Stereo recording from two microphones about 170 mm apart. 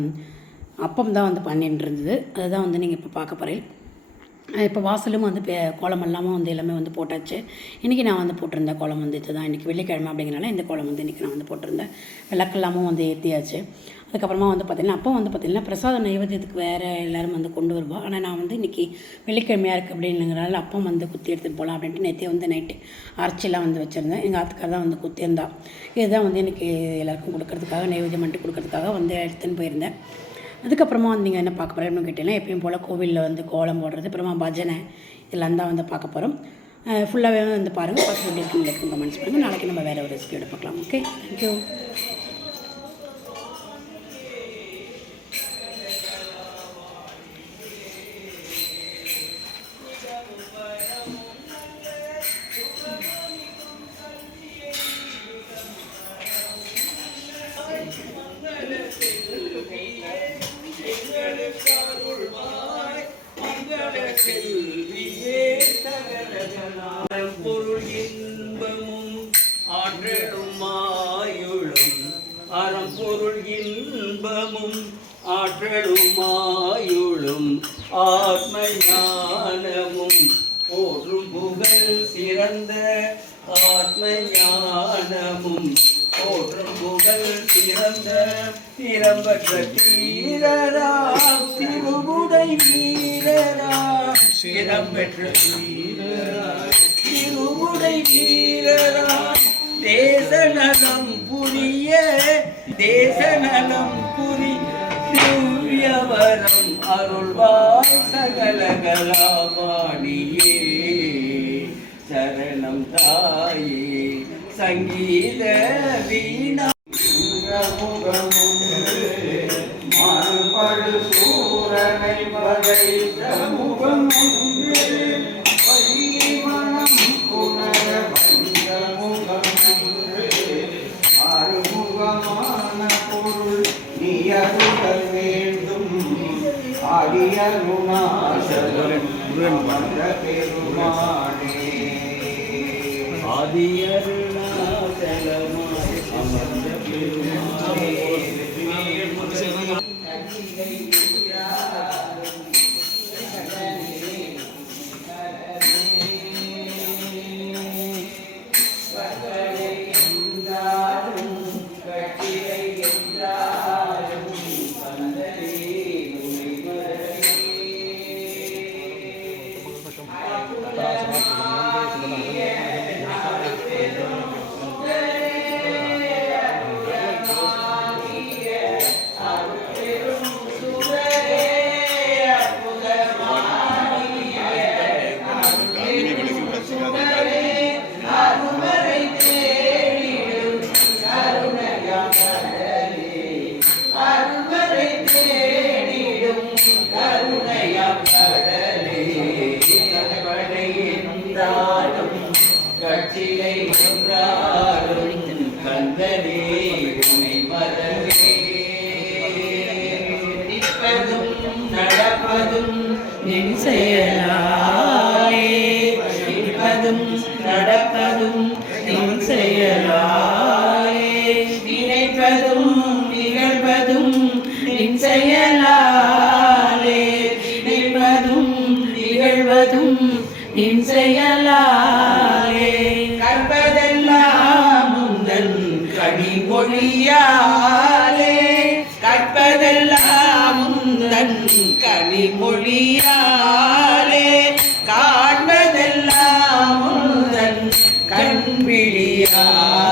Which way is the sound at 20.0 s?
40° right (ahead or behind).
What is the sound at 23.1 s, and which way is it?
A woman's voice, 5° left (ahead or behind).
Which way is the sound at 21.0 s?
5° left (ahead or behind).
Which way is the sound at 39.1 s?
Centre (ahead or behind).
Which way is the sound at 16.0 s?
35° right (ahead or behind).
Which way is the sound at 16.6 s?
5° left (ahead or behind).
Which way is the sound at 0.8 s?
5° left (ahead or behind).